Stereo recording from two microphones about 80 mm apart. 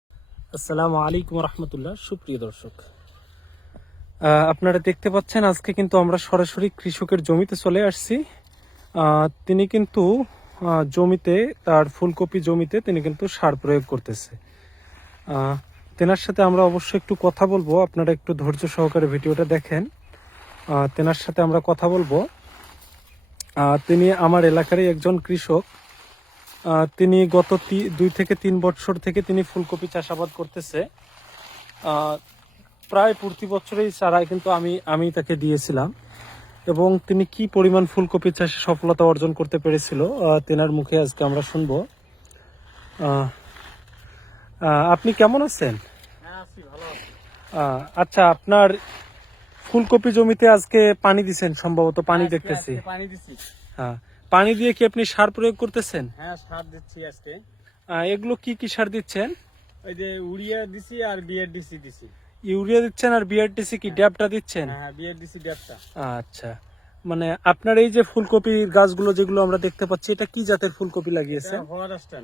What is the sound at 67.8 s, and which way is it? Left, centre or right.
Speech, left.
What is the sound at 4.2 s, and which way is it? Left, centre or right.
Speech, centre.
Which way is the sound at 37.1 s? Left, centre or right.
Left.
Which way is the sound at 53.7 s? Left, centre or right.
Centre.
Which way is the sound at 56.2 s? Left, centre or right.
Left.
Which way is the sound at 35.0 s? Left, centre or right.
Left.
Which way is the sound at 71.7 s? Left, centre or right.
Left.